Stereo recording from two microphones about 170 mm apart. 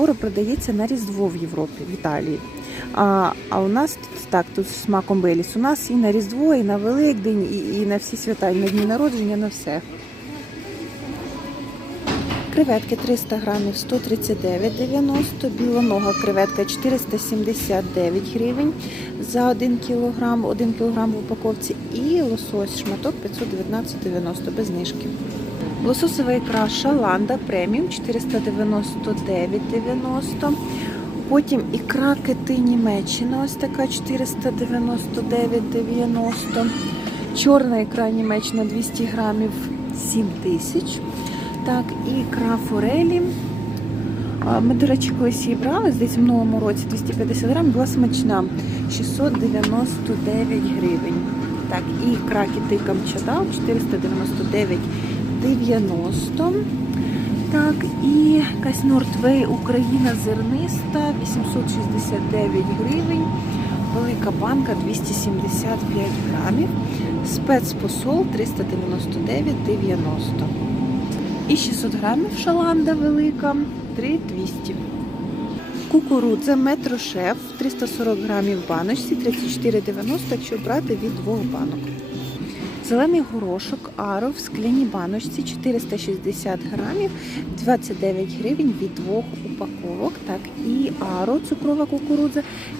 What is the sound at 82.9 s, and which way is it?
Speech, centre (ahead or behind).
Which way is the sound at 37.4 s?
25° right (ahead or behind).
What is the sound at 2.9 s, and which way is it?
Speech, 10° right (ahead or behind).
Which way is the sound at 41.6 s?
25° right (ahead or behind).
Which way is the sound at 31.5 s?
20° right (ahead or behind).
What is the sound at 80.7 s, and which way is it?
A woman's voice, 5° left (ahead or behind).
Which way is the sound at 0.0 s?
15° right (ahead or behind).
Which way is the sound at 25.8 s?
Centre (ahead or behind).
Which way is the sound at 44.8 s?
10° right (ahead or behind).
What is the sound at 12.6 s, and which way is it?
A woman's voice, 10° left (ahead or behind).